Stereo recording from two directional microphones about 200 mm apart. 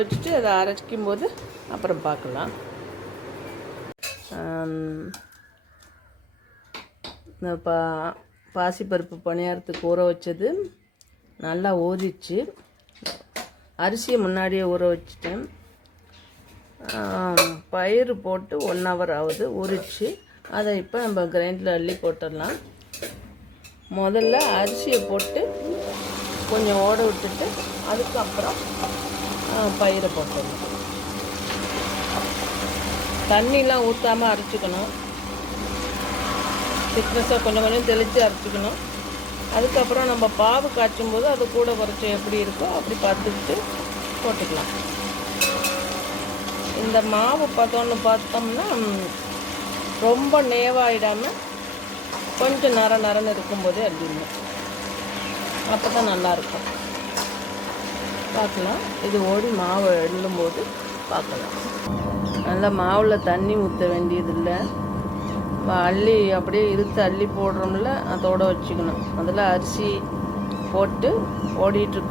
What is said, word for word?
வச்சுட்டு அதை அரைக்கும் போது அப்புறம் பார்க்கலாம். இந்த பா பாசிப்பருப்பு பணியாரத்துக்கு ஊற வச்சது நல்லா ஊறிச்சு. அரிசியை முன்னாடியே ஊற வச்சுட்டேன். பயிறு போட்டு ஒன் ஹவர் ஆகுது ஊறிச்சு. அதை இப்போ நம்ம கிரைண்டரில் அள்ளி போட்டுடலாம். முதல்ல அரிசியை போட்டு கொஞ்சம் ஓட விட்டுட்டு அதுக்கப்புறம் பயிரை போட்டுடலாம். தண்ணிலாம் ஊற்றாமல் அரைச்சிக்கணும். திக்னஸாக கொஞ்சம் கொஞ்சம் தெளித்து அரைச்சிக்கணும். அதுக்கப்புறம் நம்ம பாவு காய்ச்சும் போது அது கூட குறைச்சி எப்படி இருக்கோ அப்படி பார்த்துக்கிட்டு போட்டுக்கலாம். இந்த மாவு பார்த்தோன்னு பார்த்தோம்னா ரொம்ப நேவாயிடாமல் கொஞ்சம் நர நரன்னு இருக்கும்போதே அடிக்கணும். அப்போ தான் நல்லாயிருக்கும். பார்க்கலாம். இது ஓடி மாவு எழுதும்போது பார்க்கலாம். நல்லா மாவில் தண்ணி ஊற்ற வேண்டியதில்லை. அள்ளி அப்படியே இழுத்து அள்ளி போடுறோம்ல, அதோடு வச்சுக்கணும். அதில் அரிசி போட்டு ஓடிட்டுருக்கு.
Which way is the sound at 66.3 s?
5° right (ahead or behind).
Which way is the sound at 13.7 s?
20° left (ahead or behind).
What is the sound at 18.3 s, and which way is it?
Speech, 10° left (ahead or behind).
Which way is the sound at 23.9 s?
35° left (ahead or behind).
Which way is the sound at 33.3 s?
30° left (ahead or behind).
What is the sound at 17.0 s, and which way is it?
Speech, 5° left (ahead or behind).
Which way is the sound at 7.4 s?
15° left (ahead or behind).